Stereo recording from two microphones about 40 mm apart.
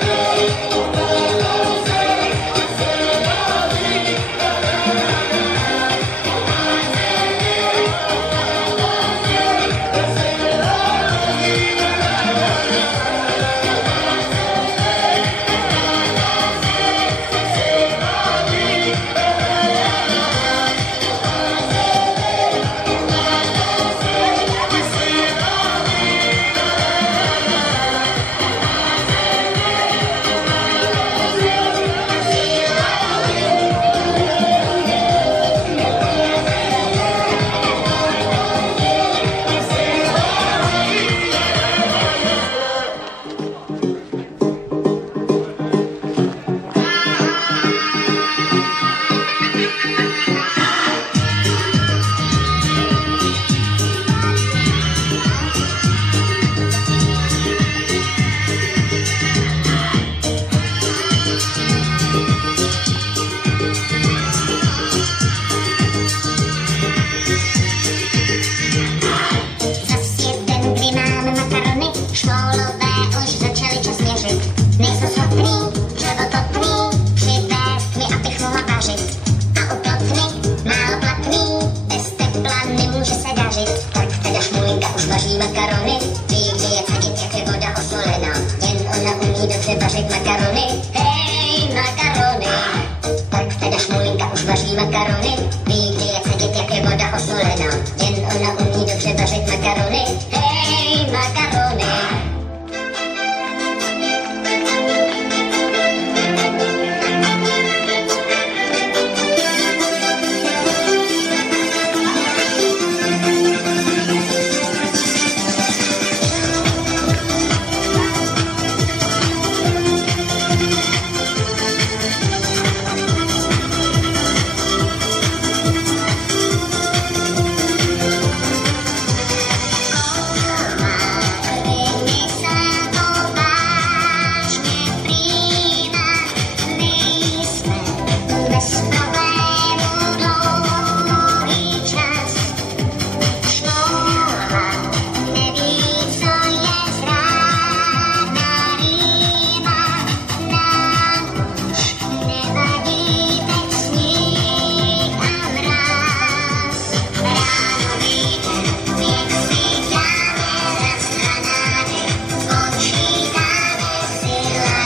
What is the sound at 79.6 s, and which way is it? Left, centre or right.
Music, centre.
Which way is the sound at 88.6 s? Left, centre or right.
Centre.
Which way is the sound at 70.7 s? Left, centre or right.
Centre.